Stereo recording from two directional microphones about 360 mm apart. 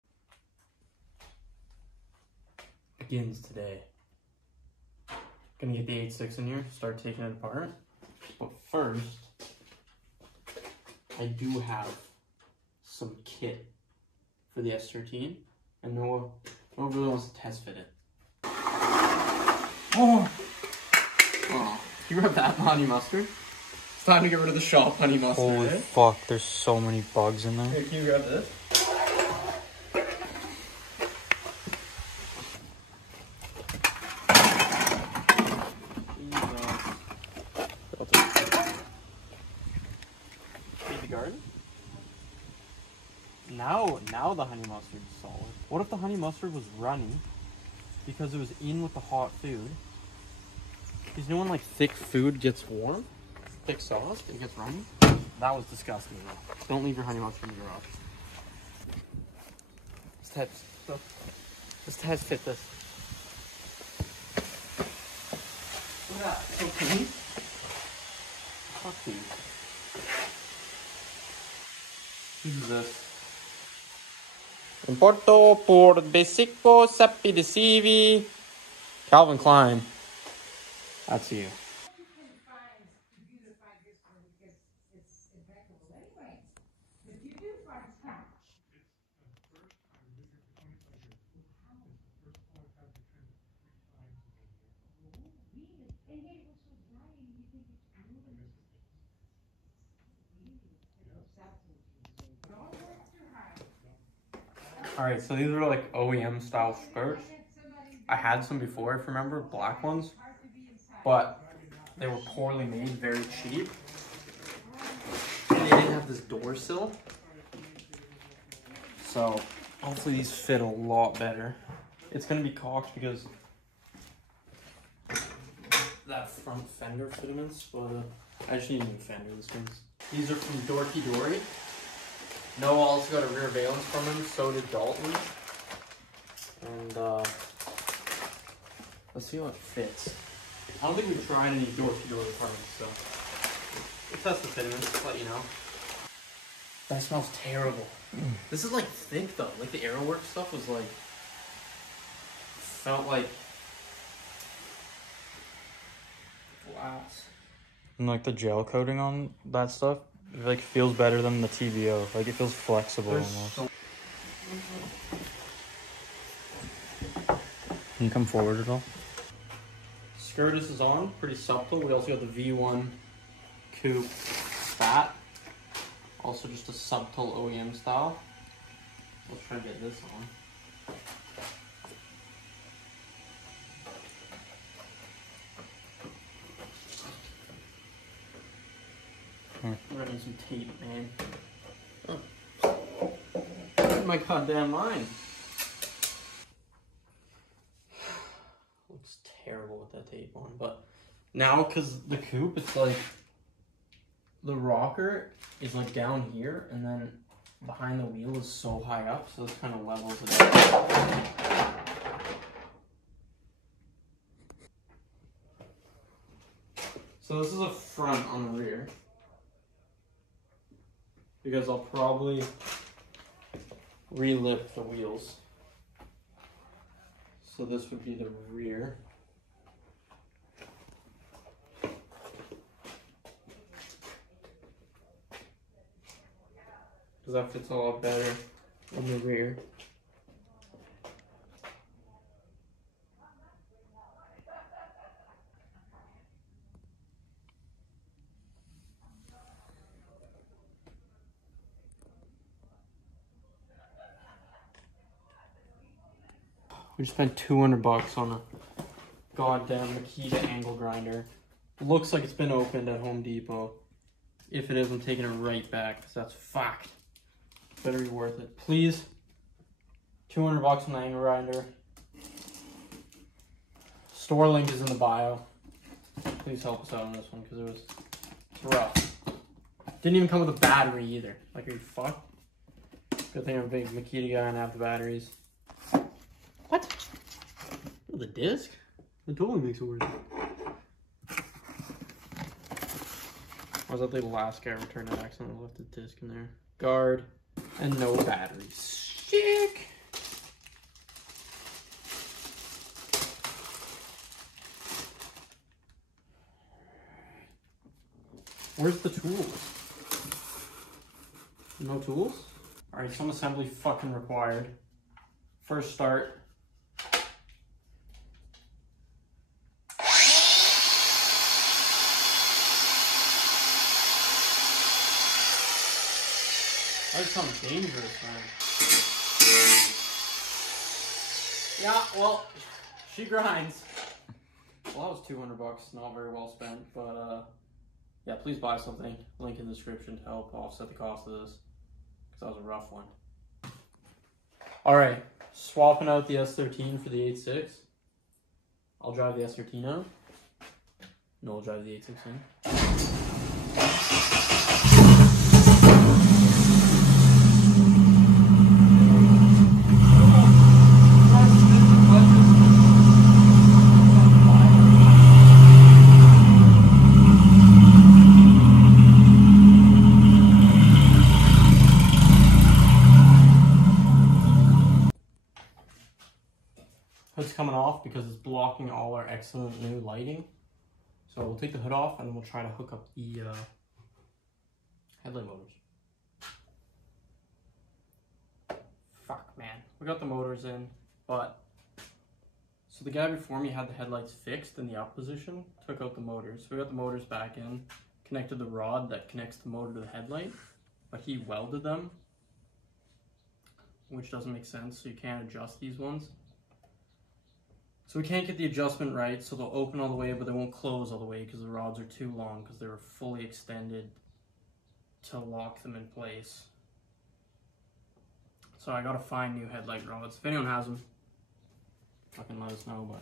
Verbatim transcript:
begins today. Gonna get the eight six in here, start taking it apart. But first, I do have some kit for the S thirteen, and Noah, Noah really wants to test fit it. Oh! Oh. You grabbed that honey mustard? It's time to get rid of the shop honey mustard. Holy eh? fuck, there's so many bugs in there. Here, can you grab this? Now, now the honey mustard's solid. What if the honey mustard was runny because it was in with the hot food? Because you know when like thick food gets warm, thick sauce, it gets runny? That was disgusting. Don't leave your honey mustard in the garage. Let's test, let's test fit this. Look at that, so clean. Fuck these. Who's this? Importo por Basico Sappi de Sivi. Calvin Klein. That's you. Alright, so these are like O E M style skirts. I had some before, if you remember, black ones. But they were poorly made, very cheap. And they didn't have this door sill. So hopefully these fit a lot better. It's going to be cocked because that front fender fitaments, but uh, I just need a new fender, this one's. These are from Dorky Dory. Noah also got a rear valence from him, so did Dalton. And uh, let's see how it fits. I don't think we've tried any door-to-door parts, so we'll test the fittings, let you know. That smells terrible. Mm. This is like thick though, like the Aeroworks stuff was like, felt like glass. And like the gel coating on that stuff, it like feels better than the T B O. Like it feels flexible There's almost. So Can you come forward at all? Skirtus is on, pretty supple. We also got the V one Coupe Fat. Also just a subtle O E M style. Let's try to get this on. Hmm. We're gonna need some tape, man. Oh. Where's my goddamn line? Looks terrible with that tape on, but now because the coupe, it's like the rocker is like down here, and then behind the wheel is so high up, so this kind of levels it out. So this is a front on the rear. Because I'll probably re-lip the wheels. So this would be the rear. Because that fits a lot better on the rear. We spent two hundred bucks on a goddamn Makita angle grinder. Looks like it's been opened at Home Depot. If it is, I'm taking it right back because that's fucked. Better be worth it. Please, two hundred bucks on the angle grinder. Store link is in the bio. Please help us out on this one because it was it's rough. Didn't even come with a battery either. Like, are you fucked? Good thing I'm a big Makita guy and have the batteries. What? Oh, the disc? It totally makes it worse. Was that the last guy returned an accident and left the disc in there? Guard and no batteries. Sick! Where's the tools? No tools? Alright, some assembly fucking required. First start. That sounds dangerous, man. Yeah, well, she grinds. Well, that was two hundred bucks, not very well spent, but uh, yeah, please buy something. Link in the description to help offset the cost of this, because that was a rough one. All right, swapping out the S thirteen for the eight six. I'll drive the S thirteen out. No, I'll drive the eight six in. Hood's coming off because it's blocking all our excellent new lighting. So we'll take the hood off and then we'll try to hook up the uh, headlight motors. Fuck, man. We got the motors in, but... So the guy before me had the headlights fixed in the up position, took out the motors. So we got the motors back in, connected the rod that connects the motor to the headlight, but he welded them, which doesn't make sense, so you can't adjust these ones. So we can't get the adjustment right, so they'll open all the way, but they won't close all the way because the rods are too long because they were fully extended to lock them in place. So I gotta find new headlight rods. If anyone has them, fucking let us know, but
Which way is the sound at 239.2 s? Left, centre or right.
Right.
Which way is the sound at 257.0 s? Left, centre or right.
Centre.